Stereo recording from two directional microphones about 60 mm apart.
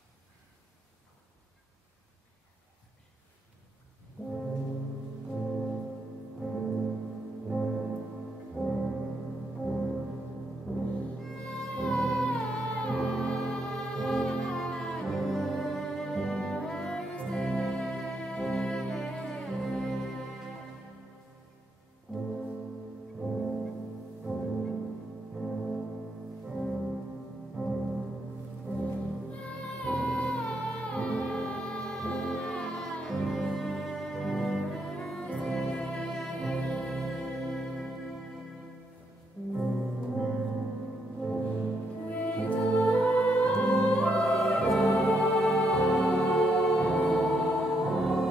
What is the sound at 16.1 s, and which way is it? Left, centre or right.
Music, centre.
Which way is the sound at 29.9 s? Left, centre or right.
Centre.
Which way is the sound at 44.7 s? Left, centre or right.
Centre.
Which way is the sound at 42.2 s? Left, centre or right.
Left.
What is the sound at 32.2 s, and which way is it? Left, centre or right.
Music, centre.